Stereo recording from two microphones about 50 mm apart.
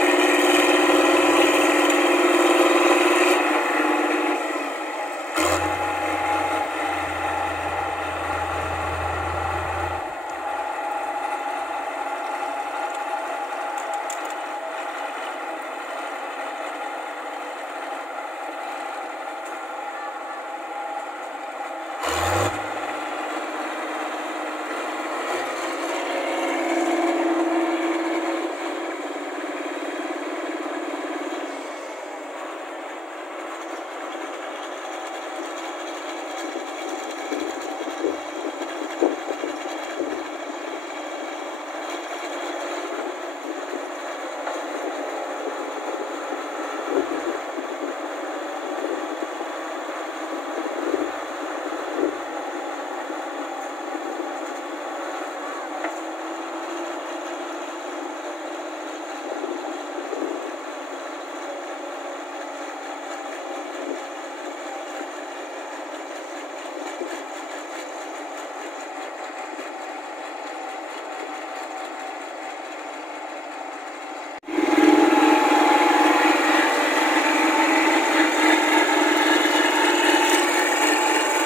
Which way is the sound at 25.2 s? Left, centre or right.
Centre.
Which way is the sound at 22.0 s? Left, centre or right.
Centre.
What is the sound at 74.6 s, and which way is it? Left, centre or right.
Vehicle, centre.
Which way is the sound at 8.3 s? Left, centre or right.
Centre.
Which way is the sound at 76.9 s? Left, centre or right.
Left.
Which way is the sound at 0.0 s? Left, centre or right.
Left.